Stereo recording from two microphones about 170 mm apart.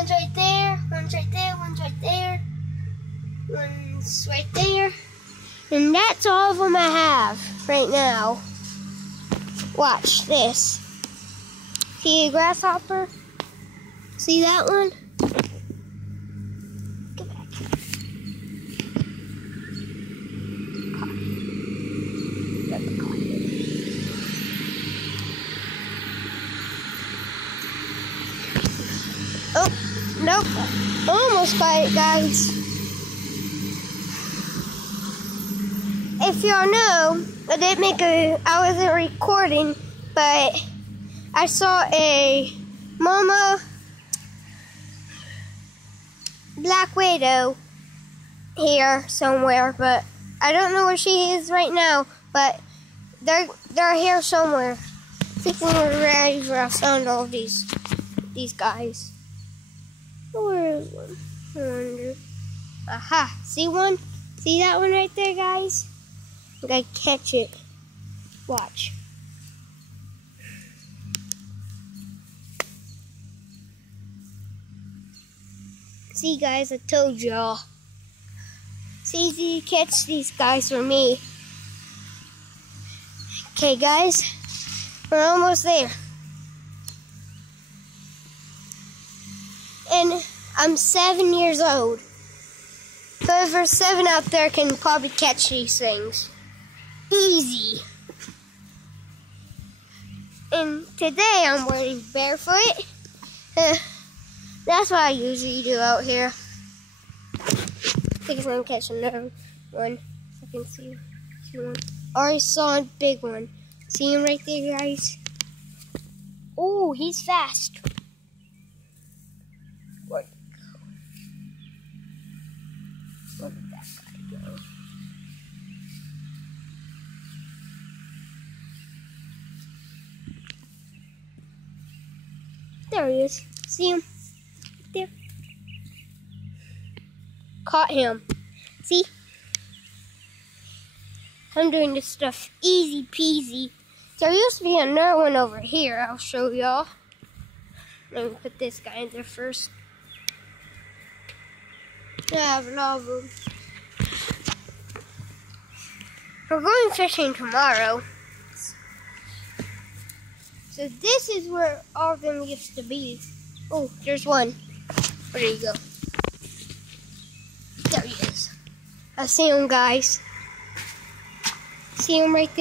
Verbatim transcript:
One's right there, one's right there, one's right there, one's right there. And that's all of them I have right now. Watch this. See a grasshopper? See that one? Go back. Oh, nope. Almost got it, guys. If y'all know, I did make a, I wasn't recording, but I saw a mama black widow here somewhere, but I don't know where she is right now, but they're, they're here somewhere. I think when we're ready for I found all these, these guys. Where is one? I wonder. Aha, see one? See that one right there, guys? I'm gonna catch it. Watch. See, guys, I told y'all. It's easy to catch these guys for me. Okay, guys, we're almost there. And I'm seven years old. Whoever seven out there can probably catch these things. Easy. And today I'm wearing barefoot. Uh, that's what I usually do out here. I think I'm gonna catch another one. I can see, see one. Already saw a big one. See him right there, guys? Oh, he's fast. Where'd he go? Where did that guy go? There he is. See him? Right there. Caught him. See? I'm doing this stuff easy peasy. There used to be another one over here. I'll show y'all. Let me put this guy in there first. I have a lot of them. We're going fishing tomorrow. So this is where all of them used to be. Oh, there's one. Where did he go? There he is. I see him, guys. See him right there.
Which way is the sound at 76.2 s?
50° right (ahead or behind).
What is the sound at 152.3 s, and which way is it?
A child's voice, 35° right (ahead or behind).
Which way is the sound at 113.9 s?
65° right (ahead or behind).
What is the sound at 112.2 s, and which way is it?
A woman's voice, 20° right (ahead or behind).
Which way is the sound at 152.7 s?
20° right (ahead or behind).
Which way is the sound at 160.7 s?
5° left (ahead or behind).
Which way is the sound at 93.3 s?
5° right (ahead or behind).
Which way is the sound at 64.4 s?
60° right (ahead or behind).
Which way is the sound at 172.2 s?
45° right (ahead or behind).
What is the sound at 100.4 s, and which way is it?
A child's voice, centre (ahead or behind).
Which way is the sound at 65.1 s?
50° right (ahead or behind).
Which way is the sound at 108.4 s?
20° right (ahead or behind).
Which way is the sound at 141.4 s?
25° right (ahead or behind).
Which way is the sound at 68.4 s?
40° right (ahead or behind).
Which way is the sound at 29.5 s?
Centre (ahead or behind).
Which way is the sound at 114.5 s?
45° right (ahead or behind).